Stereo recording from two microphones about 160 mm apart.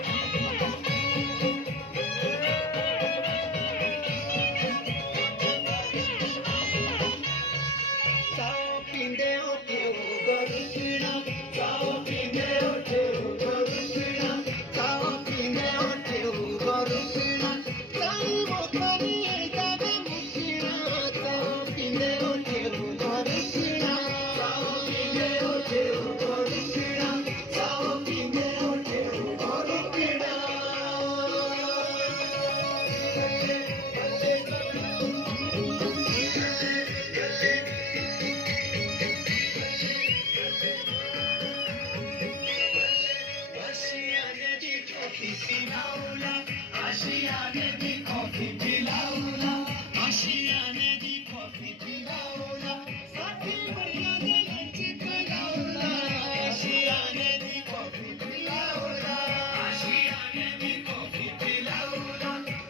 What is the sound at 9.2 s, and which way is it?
Music, 90° left.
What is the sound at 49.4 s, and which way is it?
Music, 35° right (ahead or behind).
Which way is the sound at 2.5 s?
30° left (ahead or behind).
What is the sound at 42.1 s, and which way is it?
Music, 65° right (ahead or behind).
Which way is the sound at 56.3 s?
45° right (ahead or behind).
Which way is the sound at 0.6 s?
40° left (ahead or behind).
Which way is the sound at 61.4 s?
20° right (ahead or behind).